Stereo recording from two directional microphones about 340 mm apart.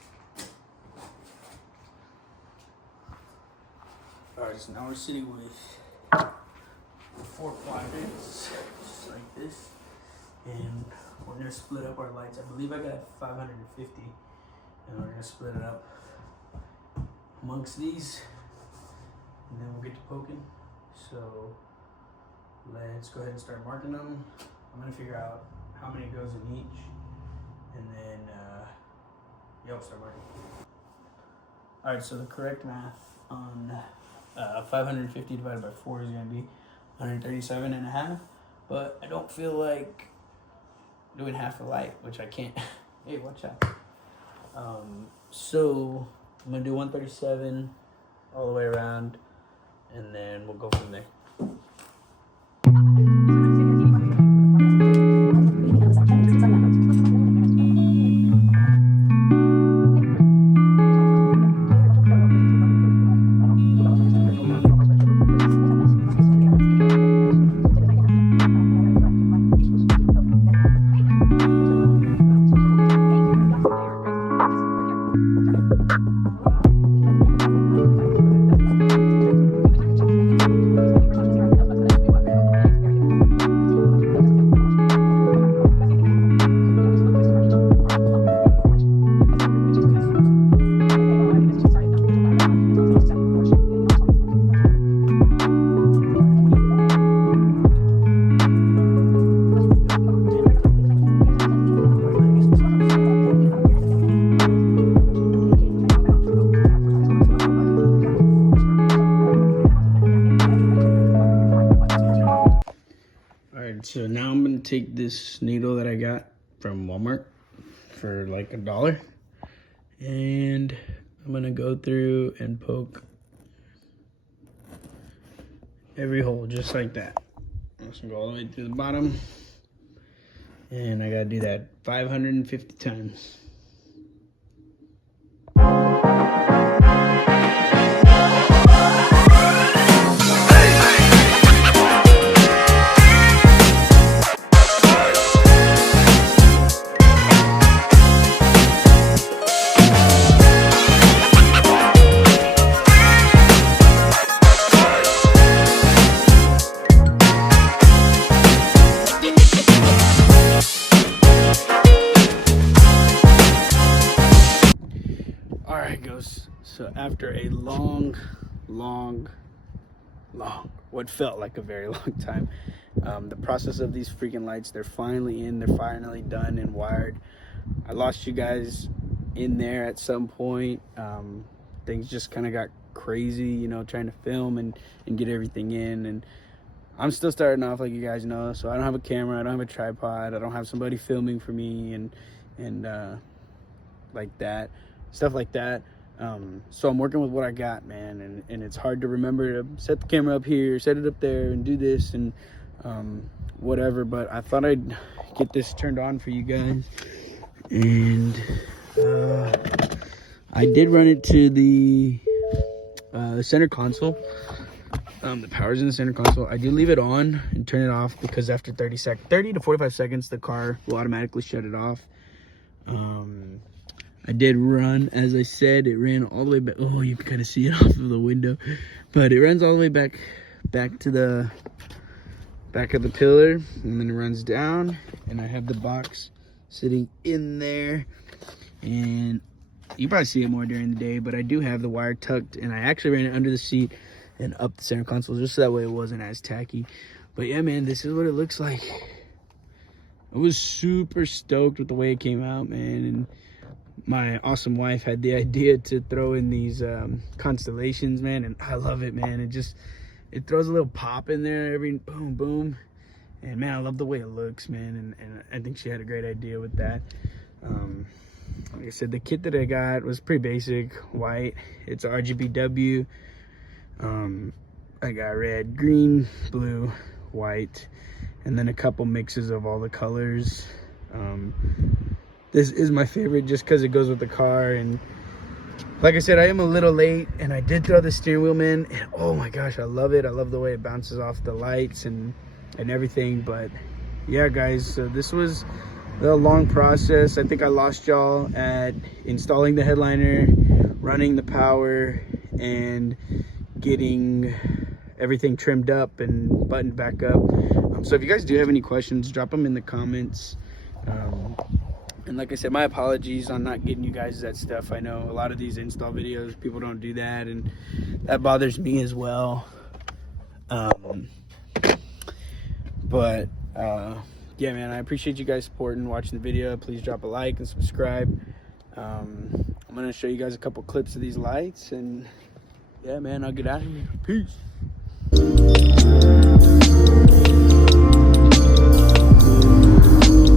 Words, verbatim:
Alright, so now we're sitting with four quadrants, just like this. And we're going to split up our lights. I believe I got five hundred fifty. And we're going to split it up amongst these. And then we'll get to poking. So let's go ahead and start marking them. I'm going to figure out how many goes in each. And then, uh, yeah, we'll start marking. Alright, so the correct math on uh, five hundred fifty divided by four is going to be one hundred thirty-seven and a half. But I don't feel like doing half the light, which I can't. Hey, watch out. Um, so I'm gonna do one thirty-seven all the way around, and then we'll go from there. So now I'm gonna take this needle that I got from Walmart for like a dollar, and I'm gonna go through and poke every hole just like that. I'm just gonna go all the way through the bottom, and I gotta do that five hundred fifty times. So after a long, long, long, what felt like a very long time, um, the process of these freaking lights, they're finally in, they're finally done and wired. I lost you guys in there at some point. Um, things just kind of got crazy, you know, trying to film and, and get everything in. And I'm still starting off, like you guys know, so I don't have a camera, I don't have a tripod, I don't have somebody filming for me and and uh, like that, stuff like that. Um, so I'm working with what I got, man, and, and it's hard to remember to set the camera up here, set it up there, and do this and um, whatever, but I thought I'd get this turned on for you guys. And uh, I did run it to the uh, center console. Um, the power's in the center console. I do leave it on and turn it off because after thirty sec thirty to forty-five seconds, the car will automatically shut it off. Um, I did run, as I said, it ran all the way back. Oh, you can kind of see it off of the window, but it runs all the way back, back to the back of the pillar, and then it runs down, and I have the box sitting in there, and you probably see it more during the day, but I do have the wire tucked, and I actually ran it under the seat and up the center console just so that way it wasn't as tacky. But yeah, man, this is what it looks like. I was super stoked with the way it came out, man, and my awesome wife had the idea to throw in these um, constellations, man, and I love it, man. It just, it throws a little pop in there every boom, boom. And man, I love the way it looks, man, and, and I think she had a great idea with that. Um, like I said, the kit that I got was pretty basic, white. It's R G B W. Um, I got red, green, blue, white, and then a couple mixes of all the colors. Um, this is my favorite just because it goes with the car, and like I said, I am a little late, and I did throw the steering wheel in, and oh my gosh, I love it. I love the way it bounces off the lights and and everything. But yeah, guys, so this was a long process. I think I lost y'all at installing the headliner, running the power, and getting everything trimmed up and buttoned back up. Um, so if you guys do have any questions, drop them in the comments. Um, and like I said, my apologies on not getting you guys that stuff. I know a lot of these install videos, people don't do that, and that bothers me as well. Um, but uh, yeah, man, I appreciate you guys supporting, watching the video. Please drop a like and subscribe. Um, I'm gonna show you guys a couple clips of these lights, and yeah, man, I'll get out of here. Peace.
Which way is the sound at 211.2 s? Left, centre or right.
Centre.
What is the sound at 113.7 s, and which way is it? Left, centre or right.
Speech, centre.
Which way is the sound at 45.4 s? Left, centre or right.
Centre.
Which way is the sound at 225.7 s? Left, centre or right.
Right.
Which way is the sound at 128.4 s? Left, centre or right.
Centre.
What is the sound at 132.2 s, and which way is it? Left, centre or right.
Speech, centre.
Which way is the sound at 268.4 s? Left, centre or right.
Centre.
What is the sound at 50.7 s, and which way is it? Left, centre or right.
Speech, centre.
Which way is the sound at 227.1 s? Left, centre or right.
Centre.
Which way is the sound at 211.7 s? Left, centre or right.
Right.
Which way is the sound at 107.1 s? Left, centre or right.
Centre.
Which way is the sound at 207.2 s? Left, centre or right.
Left.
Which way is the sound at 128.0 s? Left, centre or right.
Centre.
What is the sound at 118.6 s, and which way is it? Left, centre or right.
Speech, centre.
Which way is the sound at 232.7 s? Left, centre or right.
Centre.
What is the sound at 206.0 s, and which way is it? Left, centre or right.
Speech, centre.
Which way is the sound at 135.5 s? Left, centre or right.
Centre.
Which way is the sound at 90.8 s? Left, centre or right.
Centre.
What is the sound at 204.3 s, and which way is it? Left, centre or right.
Speech, centre.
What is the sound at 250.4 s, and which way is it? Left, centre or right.
Speech, centre.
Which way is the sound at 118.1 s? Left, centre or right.
Left.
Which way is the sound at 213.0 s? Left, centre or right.
Centre.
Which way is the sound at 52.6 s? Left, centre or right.
Centre.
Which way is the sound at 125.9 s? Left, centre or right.
Centre.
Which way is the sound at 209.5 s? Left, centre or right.
Centre.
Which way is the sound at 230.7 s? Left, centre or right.
Centre.